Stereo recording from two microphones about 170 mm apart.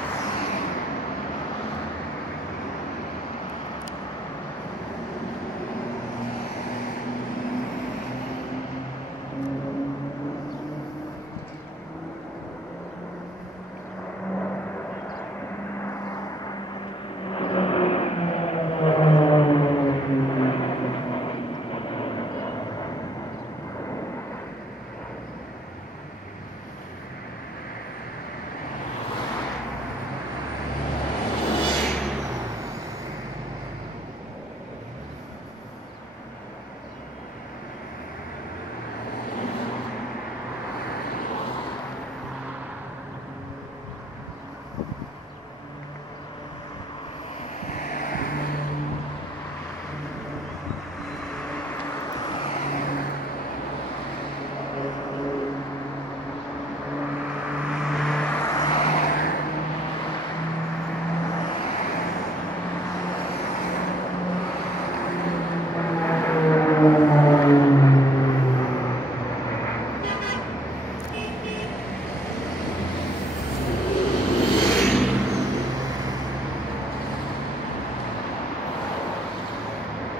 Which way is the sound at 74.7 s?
Centre (ahead or behind).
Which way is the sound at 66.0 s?
15° left (ahead or behind).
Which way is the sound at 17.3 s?
30° left (ahead or behind).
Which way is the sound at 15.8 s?
20° left (ahead or behind).